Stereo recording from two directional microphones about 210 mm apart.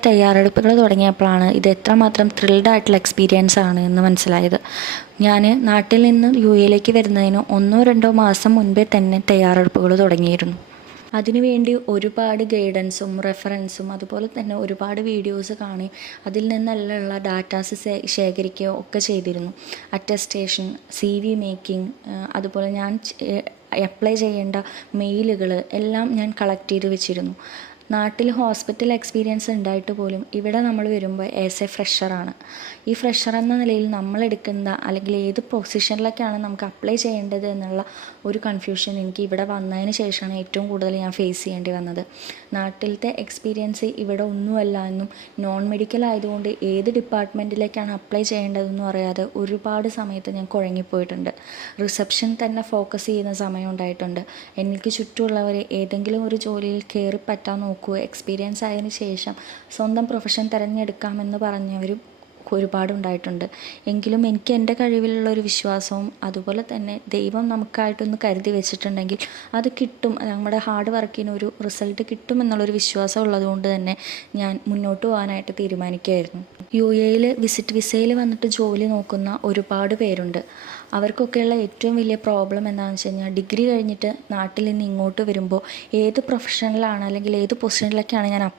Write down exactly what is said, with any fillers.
തയ്യാറെടുപ്പുകൾ തുടങ്ങിയപ്പോഴാണ് ഇത് എത്രമാത്രം ത്രിൽഡ് ആയിട്ടുള്ള എക്സ്പീരിയൻസ് ആണ് എന്ന് മനസ്സിലായത്. ഞാൻ നാട്ടിൽ നിന്ന് യു എയിലേക്ക് വരുന്നതിന് ഒന്നോ രണ്ടോ മാസം മുൻപേ തന്നെ തയ്യാറെടുപ്പുകൾ തുടങ്ങിയിരുന്നു. അതിനുവേണ്ടി ഒരുപാട് ഗൈഡൻസും റെഫറൻസും അതുപോലെ തന്നെ ഒരുപാട് വീഡിയോസ് കാണി അതിൽ നിന്നെല്ലാം ഡാറ്റാസ് ശേഖരിക്കുകയോ ഒക്കെ ചെയ്തിരുന്നു. അറ്റസ്റ്റേഷൻ, സി വി മേക്കിംഗ്, അതുപോലെ ഞാൻ അപ്ലൈ ചെയ്യേണ്ട മെയിലുകൾ എല്ലാം ഞാൻ കളക്ട് ചെയ്ത് വെച്ചിരുന്നു. നാട്ടിൽ ഹോസ്പിറ്റൽ എക്സ്പീരിയൻസ് ഉണ്ടായിട്ട് പോലും ഇവിടെ നമ്മൾ വരുമ്പോൾ ആസ് എ ഫ്രഷറാണ്. ഈ ഫ്രഷർ എന്ന നിലയിൽ നമ്മളെടുക്കുന്ന അല്ലെങ്കിൽ ഏത് പൊസിഷനിലൊക്കെയാണ് നമുക്ക് അപ്ലൈ ചെയ്യേണ്ടത് എന്നുള്ള ഒരു കൺഫ്യൂഷൻ എനിക്ക് ഇവിടെ വന്നതിന് ശേഷമാണ് ഏറ്റവും കൂടുതൽ ഞാൻ ഫേസ് ചെയ്യേണ്ടി വന്നത്. നാട്ടിലത്തെ എക്സ്പീരിയൻസ് ഇവിടെ ഒന്നുമല്ല എന്നും നോൺ മെഡിക്കൽ ആയതുകൊണ്ട് ഏത് ഡിപ്പാർട്ട്മെൻറ്റിലേക്കാണ് അപ്ലൈ ചെയ്യേണ്ടതെന്നും അറിയാതെ ഒരുപാട് സമയത്ത് ഞാൻ കുഴങ്ങിപ്പോയിട്ടുണ്ട്. റിസപ്ഷൻ തന്നെ ഫോക്കസ് ചെയ്യുന്ന സമയം ഉണ്ടായിട്ടുണ്ട്. എനിക്ക് ചുറ്റുമുള്ളവർ ഏതെങ്കിലും ഒരു ജോലിയിൽ കയറി പറ്റാൻ നോക്കും, എക്സ്പീരിയൻസ് ആയതിനു ശേഷം സ്വന്തം പ്രൊഫഷൻ തിരഞ്ഞെടുക്കാമെന്ന് പറഞ്ഞവരും ഒരുപാടുണ്ടായിട്ടുണ്ട്. എങ്കിലും എനിക്ക് എൻ്റെ കഴിവിലുള്ള ഒരു വിശ്വാസവും അതുപോലെ തന്നെ ദൈവം നമുക്കായിട്ടൊന്ന് കരുതി വെച്ചിട്ടുണ്ടെങ്കിൽ അത് കിട്ടും, നമ്മുടെ ഹാർഡ് വർക്കിന് ഒരു റിസൾട്ട് കിട്ടുമെന്നുള്ളൊരു വിശ്വാസം ഉള്ളതുകൊണ്ട് തന്നെ ഞാൻ മുന്നോട്ട് പോകാനായിട്ട് തീരുമാനിക്കുകയായിരുന്നു. യു എയിൽ വിസിറ്റ് വിസയിൽ വന്നിട്ട് ജോലി നോക്കുന്ന ഒരുപാട് പേരുണ്ട്. അവർക്കൊക്കെയുള്ള ഏറ്റവും വലിയ പ്രോബ്ലം എന്താണെന്ന് വെച്ച് കഴിഞ്ഞാൽ ഡിഗ്രി കഴിഞ്ഞിട്ട് നാട്ടിൽ നിന്ന് ഇങ്ങോട്ട് വരുമ്പോൾ ഏത് പ്രൊഫഷനിലാണ് അല്ലെങ്കിൽ ഏത് പൊസിഷനിലൊക്കെയാണ് ഞാൻ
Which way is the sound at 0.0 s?
50° right (ahead or behind).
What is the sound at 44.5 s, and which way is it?
A woman's voice, 40° right (ahead or behind).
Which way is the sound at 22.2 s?
40° right (ahead or behind).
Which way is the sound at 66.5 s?
40° right (ahead or behind).